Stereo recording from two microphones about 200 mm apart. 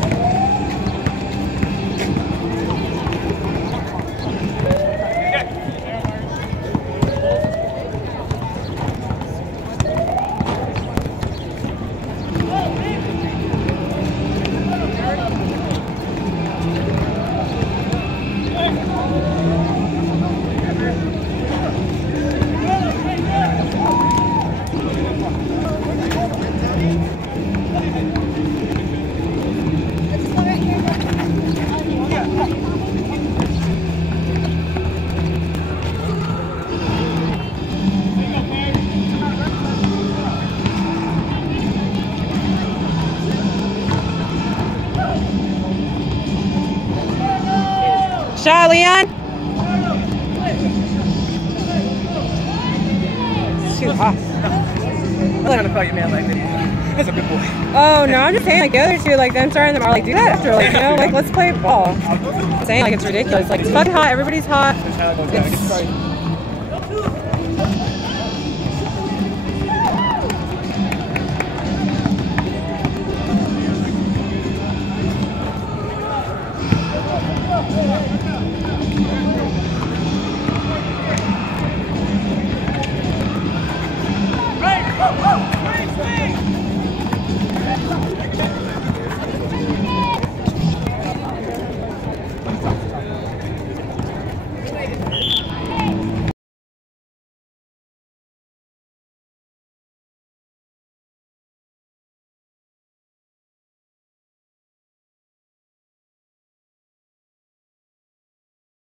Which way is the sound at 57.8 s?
15° right (ahead or behind).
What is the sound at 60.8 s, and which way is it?
Speech, 15° right (ahead or behind).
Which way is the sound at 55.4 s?
Centre (ahead or behind).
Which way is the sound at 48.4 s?
Centre (ahead or behind).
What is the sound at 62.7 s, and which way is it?
Speech, centre (ahead or behind).